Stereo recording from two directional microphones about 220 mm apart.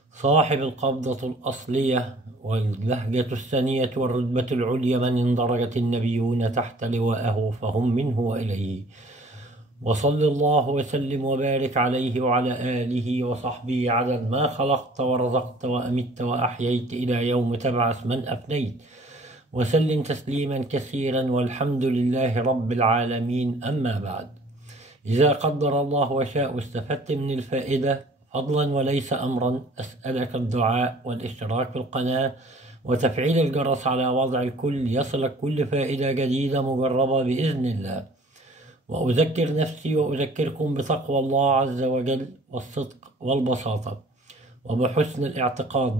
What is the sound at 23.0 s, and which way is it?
Speech, 30° right (ahead or behind).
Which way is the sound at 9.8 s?
30° right (ahead or behind).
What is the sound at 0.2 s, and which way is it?
A man's voice, 30° right (ahead or behind).